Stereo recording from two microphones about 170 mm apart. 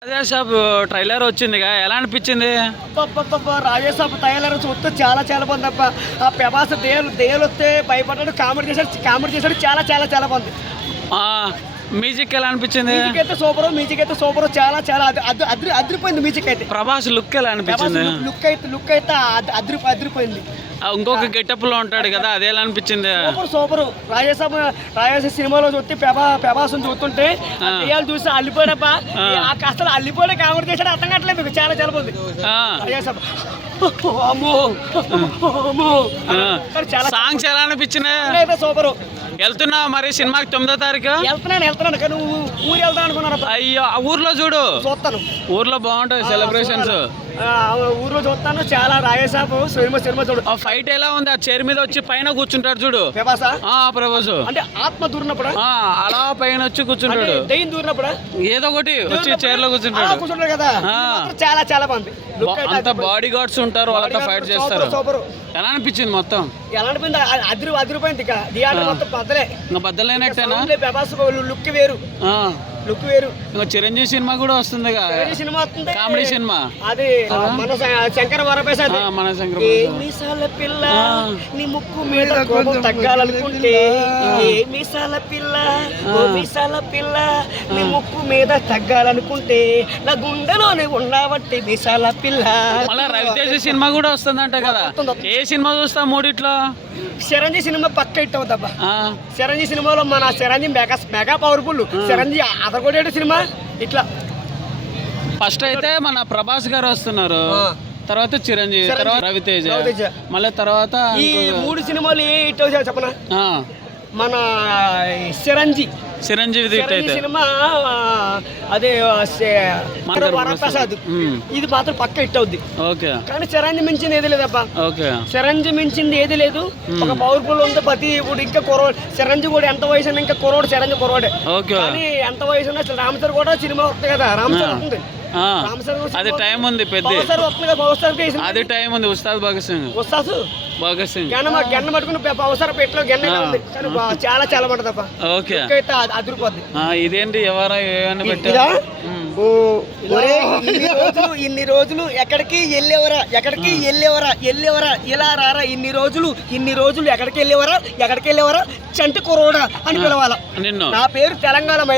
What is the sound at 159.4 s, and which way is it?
Speech, centre (ahead or behind).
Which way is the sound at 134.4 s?
5° right (ahead or behind).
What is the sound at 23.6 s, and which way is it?
Speech, 10° left (ahead or behind).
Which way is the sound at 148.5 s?
15° left (ahead or behind).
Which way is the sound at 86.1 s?
15° right (ahead or behind).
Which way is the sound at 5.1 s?
10° left (ahead or behind).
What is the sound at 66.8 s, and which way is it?
Speech, 15° left (ahead or behind).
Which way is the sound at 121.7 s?
10° left (ahead or behind).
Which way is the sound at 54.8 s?
35° left (ahead or behind).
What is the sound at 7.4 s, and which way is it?
Speech, 40° left (ahead or behind).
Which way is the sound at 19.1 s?
40° left (ahead or behind).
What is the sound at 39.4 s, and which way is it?
Speech, centre (ahead or behind).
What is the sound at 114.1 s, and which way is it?
Speech, 10° left (ahead or behind).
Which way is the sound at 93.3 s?
10° right (ahead or behind).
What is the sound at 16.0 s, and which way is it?
Speech, 45° left (ahead or behind).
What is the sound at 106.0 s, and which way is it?
A man's voice, 25° right (ahead or behind).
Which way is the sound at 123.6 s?
15° left (ahead or behind).